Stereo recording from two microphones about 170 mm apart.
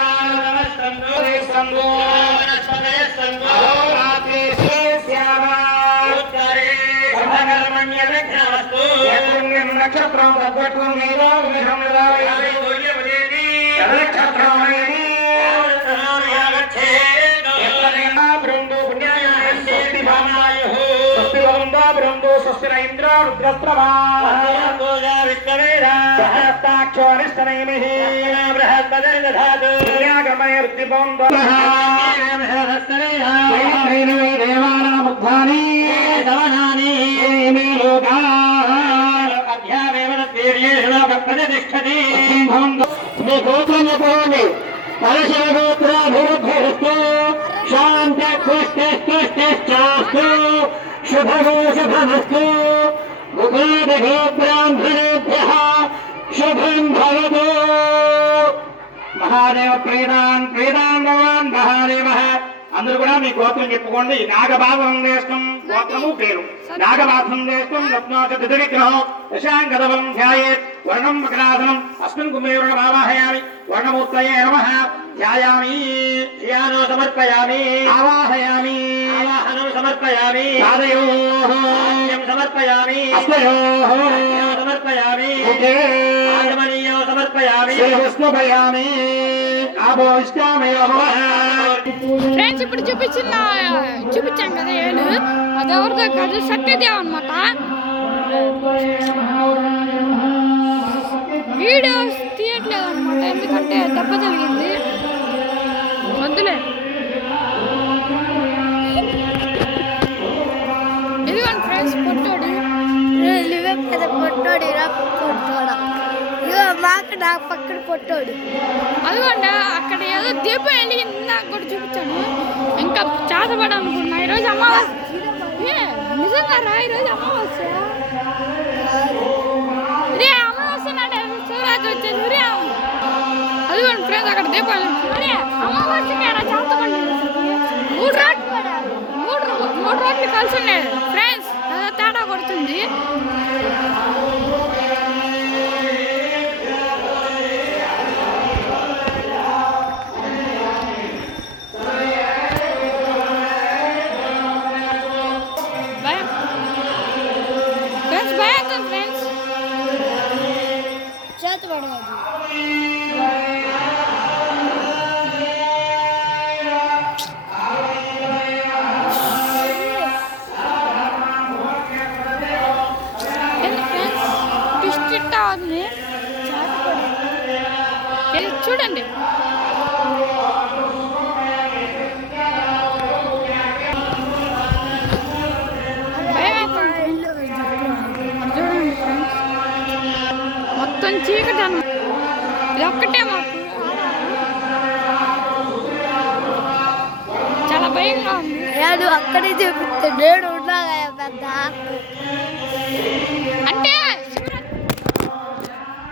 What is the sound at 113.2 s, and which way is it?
Music, centre (ahead or behind).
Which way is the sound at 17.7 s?
80° right.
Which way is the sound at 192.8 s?
10° left (ahead or behind).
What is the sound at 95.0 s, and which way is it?
Music, 5° right (ahead or behind).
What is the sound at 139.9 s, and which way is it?
Chatter, 15° right (ahead or behind).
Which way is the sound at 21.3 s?
60° right (ahead or behind).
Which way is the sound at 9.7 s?
90° right.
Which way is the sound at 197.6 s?
5° right (ahead or behind).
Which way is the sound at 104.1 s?
10° right (ahead or behind).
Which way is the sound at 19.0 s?
65° right (ahead or behind).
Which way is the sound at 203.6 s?
Centre (ahead or behind).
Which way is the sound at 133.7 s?
5° left (ahead or behind).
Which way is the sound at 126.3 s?
30° right (ahead or behind).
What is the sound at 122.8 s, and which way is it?
A woman's voice, 5° right (ahead or behind).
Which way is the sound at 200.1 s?
15° right (ahead or behind).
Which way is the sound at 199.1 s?
10° left (ahead or behind).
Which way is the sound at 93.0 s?
10° right (ahead or behind).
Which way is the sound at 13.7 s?
80° right.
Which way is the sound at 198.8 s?
10° right (ahead or behind).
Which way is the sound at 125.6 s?
30° right (ahead or behind).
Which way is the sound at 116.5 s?
15° right (ahead or behind).